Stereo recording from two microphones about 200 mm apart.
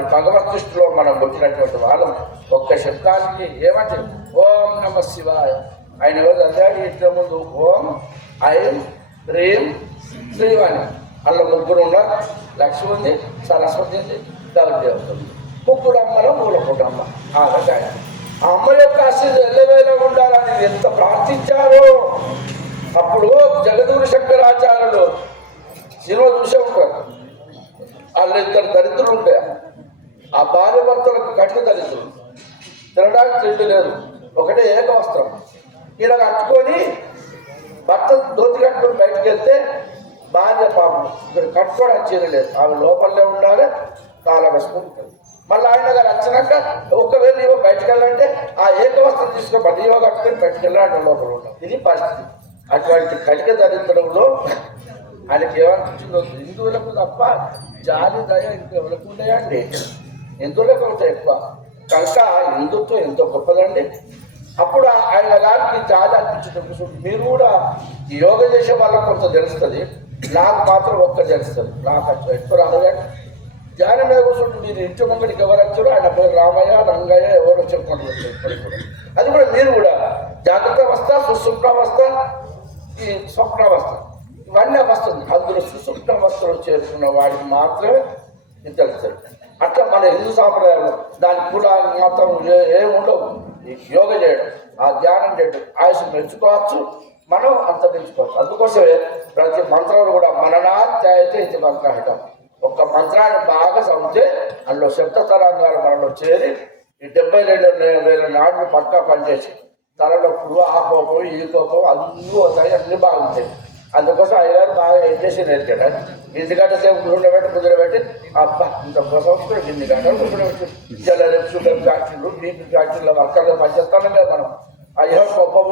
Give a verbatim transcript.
భగవత్ దృష్టిలో మనం పుట్టినటువంటి వాళ్ళం ఒక్క శబ్దానికి ఏమంటే ఓం నమ శివాయ. ఆయన ఎవరు అదాడి ఇంత ముందు ఓం ఐం హ్రీం శ్రీవాణి అందులో ముగ్గురు ఉన్న లక్ష్మి ఉంది, సరస్వతి ఉంది, దళదేవత ఉంది. ముగ్గురు అమ్మలో మూలపుటమ్మ ఆగదాయ. ఆ అమ్మ యొక్క ఆశీర్వాదం ఎల్లవేళ ఉండాలని ఎంత ప్రార్థించారో. అప్పుడు జగద్గురు శంకరాచార్యులు సినిమా చూసే ఉంటారు. వాళ్ళు ఇద్దరు దరిద్రులు ఉంటాయి. ఆ భార్య భర్తలకు కఠిన దరిద్రులు, తినడానికి తిండి లేదు, ఒకటే ఏక వస్త్రం ఇలా కట్టుకొని భర్త దోతి కట్టుకొని బయటకు వెళ్తే భార్య పాపం ఇక్కడ కట్టుకొని వచ్చేది లేదు, ఆమె లోపలనే ఉండాలి, తాళం వేసుకుంటుంది. మళ్ళీ ఆయన గారు వచ్చినాక ఒకవేళ ఇవో బయటకు వెళ్ళాలంటే ఆ ఏక వస్త్రం తీసుకొని పది ఇవో కట్టుకొని బయటకు వెళ్ళాలి, లోపల ఉంటాం. ఇది పరిస్థితి. అటువంటి కటిక దరిద్రంలో ఆయనకి ఏమనిపించిందో హిందువులకు తప్ప జాతి దయ ఇంకెవరికి ఉన్నాయండి, హిందువులకు ఉంటాయి ఎక్కువ కనుక హిందుత్వం ఎంతో గొప్పదండి. అప్పుడు ఆయన గారికి జాతి అనిపించేటప్పుడు మీరు కూడా యోగ చేసే వాళ్ళకి కొంత తెలుస్తుంది, నాకు మాత్రం ఒక్క తెలుస్తుంది. నాకు ఎక్కువ రాలేదండి. ధ్యానం మీద కూర్చుంటే మీరు ఇంటి ముంగడికి ఎవరు వచ్చారో ఆయన పేరు రామయ్య రంగయ్య ఎవరు చెప్పుకుంటూ వచ్చారు ఇప్పటికి కూడా. అది కూడా మీరు కూడా జాగ్రత్త అవస్థ, సుశుభ్రావస్థ, ఈ స్వప్నావస్థ ఇవన్నీ వస్తుంది. అందులో సుశుభ్రావస్థలో చేరుకున్న వాడికి మాత్రమే ఇది తెలుస్తుంది. అట్లా మన హిందూ సాంప్రదాయంలో దాని కులాన్ని మాత్రం ఏమి ఉండవు. యోగ చేయడం, ఆ ధ్యానం చేయడం, ఆయుష్ పెంచుకోవచ్చు, మనం అంత పెంచుకోవచ్చు. అందుకోసమే ప్రతి మంత్రంలో కూడా మననాత్యాయతే ఇది మంత్రహటం. ఒక్క మంత్రాన్ని బాగా చదివితే అందులో శబ్ద తరంగాలు మనలో చేరి ఈ డెబ్బై రెండు వేల నాటిని పక్కా పనిచేసి తలనొప్పులు, ఆ కోపం, ఈ కోపం అన్నీ పోతాయి, అన్నీ బాగుంటాయి. అందుకోసం అయ్యగారు బాగా ఎట్టేసి నేర్చాడు. ఇంటి గంట సేపు కూర్చుండబెట్టి కుదిరబెట్టి అబ్బా ఇంత సంవత్సరం ఇన్ని గంటలు కూర్చుండబెట్టి జల షుగర్ ఫ్యాక్టరీలు, బీపీ ఫ్యాక్టరీలో వర్కర్లు పనిచేస్తాను కదా మనం. అయ్యో గొప్ప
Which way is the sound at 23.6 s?
55° right (ahead or behind).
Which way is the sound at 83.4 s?
55° right (ahead or behind).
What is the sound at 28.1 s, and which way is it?
A man's voice, 55° right (ahead or behind).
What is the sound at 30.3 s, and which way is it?
A man's voice, 55° right (ahead or behind).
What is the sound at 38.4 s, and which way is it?
A man's voice, 55° right (ahead or behind).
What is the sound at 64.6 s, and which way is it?
Speech, 55° right (ahead or behind).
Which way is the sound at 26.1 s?
55° right (ahead or behind).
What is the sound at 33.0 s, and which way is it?
A man's voice, 55° right (ahead or behind).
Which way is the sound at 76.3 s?
55° right (ahead or behind).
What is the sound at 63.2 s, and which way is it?
A man's voice, 55° right (ahead or behind).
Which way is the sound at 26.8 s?
55° right (ahead or behind).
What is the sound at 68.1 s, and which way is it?
A man's voice, 55° right (ahead or behind).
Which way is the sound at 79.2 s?
55° right (ahead or behind).